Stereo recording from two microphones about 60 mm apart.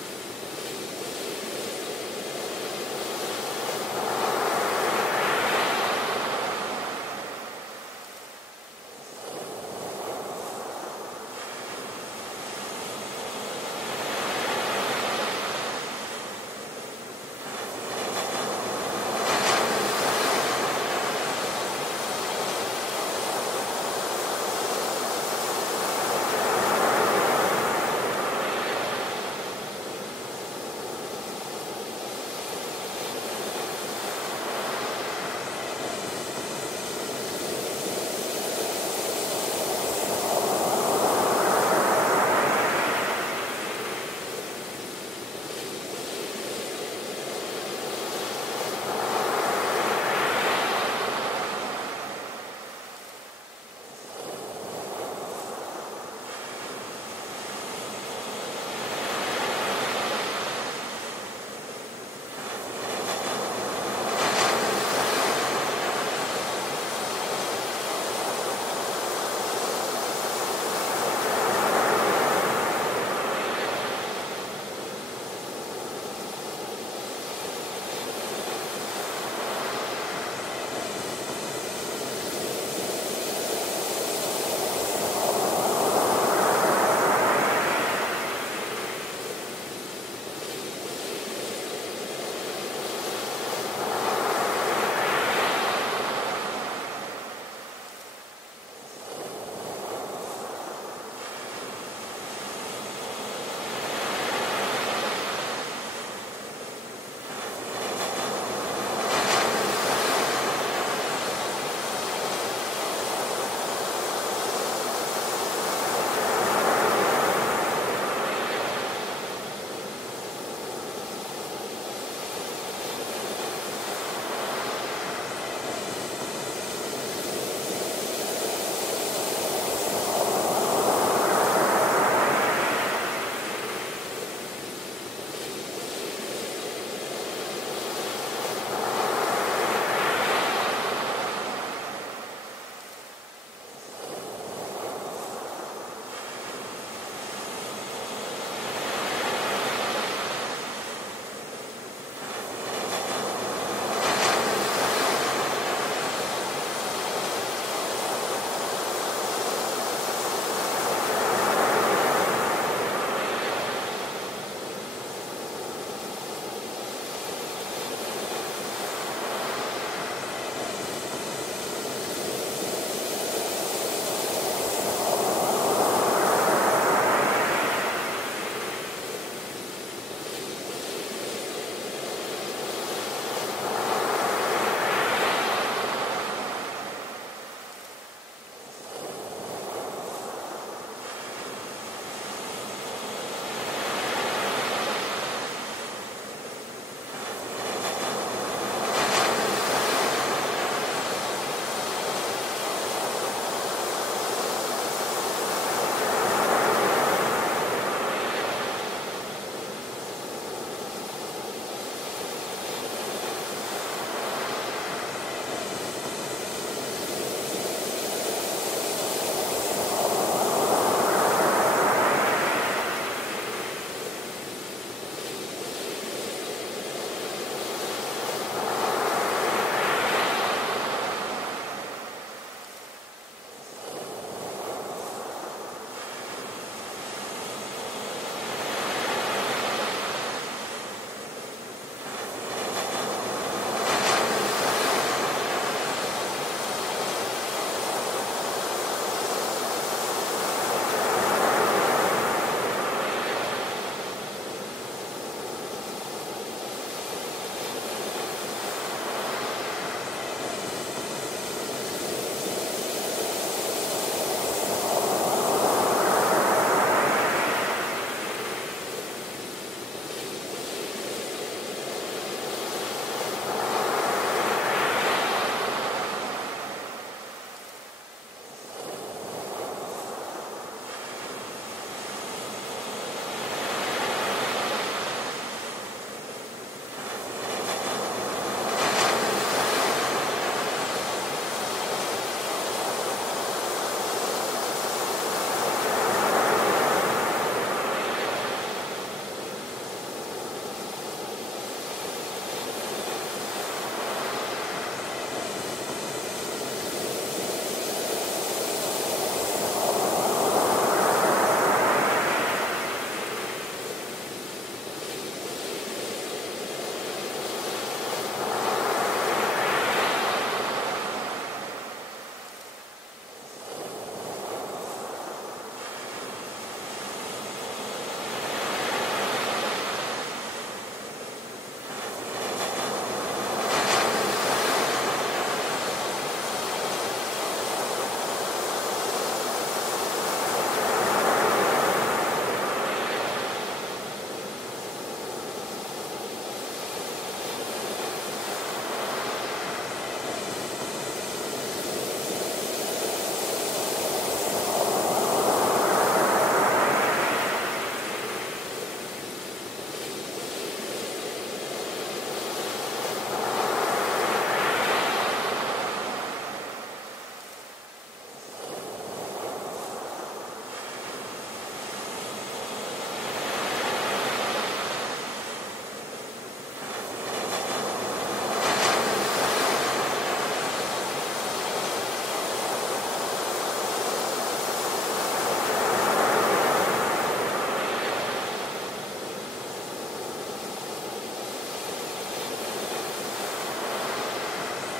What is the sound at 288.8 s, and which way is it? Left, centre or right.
Waves, centre.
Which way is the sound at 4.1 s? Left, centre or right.
Centre.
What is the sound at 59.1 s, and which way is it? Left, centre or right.
Waterfall, centre.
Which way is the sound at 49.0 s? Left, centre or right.
Centre.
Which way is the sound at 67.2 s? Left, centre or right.
Centre.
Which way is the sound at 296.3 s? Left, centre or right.
Right.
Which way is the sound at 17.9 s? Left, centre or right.
Right.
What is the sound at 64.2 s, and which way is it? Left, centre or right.
Waves, centre.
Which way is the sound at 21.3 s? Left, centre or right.
Centre.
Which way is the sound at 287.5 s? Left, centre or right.
Right.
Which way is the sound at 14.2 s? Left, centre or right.
Centre.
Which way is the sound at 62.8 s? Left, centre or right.
Right.